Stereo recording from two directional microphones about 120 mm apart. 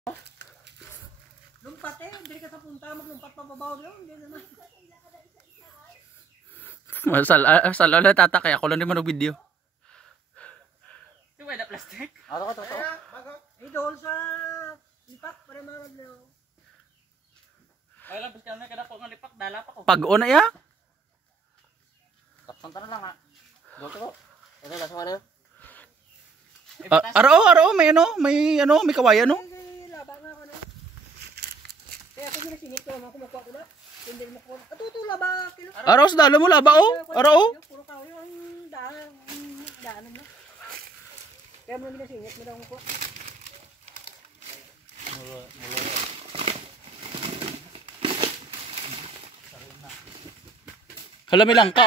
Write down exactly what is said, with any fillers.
Lumpat eh, hindi ka sa punta, maglumpat pa babaw yun, hindi naman. Masal, uh, sal ulit tatakay, ako lang din man video. Ito ba na plastic? Ano ka totoo? Eh, doon sa lipak, para marag na yun. Ay lang, bis ka na kada ko ng lipak, dala pa ko. Pag-o na ya? Tapsan na lang ha. Doon ko. Ito, lasa ka na yun. Aro, aro, may ano, may ano, may kawayan no? Laba nga ako na. Kaya ako nila singit ko, ako makuha ko na. Hindi mo ko. Atuto laba, kilo. Aro, sa dalo mo laba oh. Aro oh. Puro kawayan ang daan, daanan na. Kaya mo nila singit mo daw ko. Mulo, mulo. Hala may langka.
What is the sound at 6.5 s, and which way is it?
Speech, 15° left (ahead or behind).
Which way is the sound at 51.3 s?
40° left (ahead or behind).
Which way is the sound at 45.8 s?
60° right (ahead or behind).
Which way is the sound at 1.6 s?
15° left (ahead or behind).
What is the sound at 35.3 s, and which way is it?
Speech, 35° left (ahead or behind).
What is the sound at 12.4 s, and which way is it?
Speech, 25° left (ahead or behind).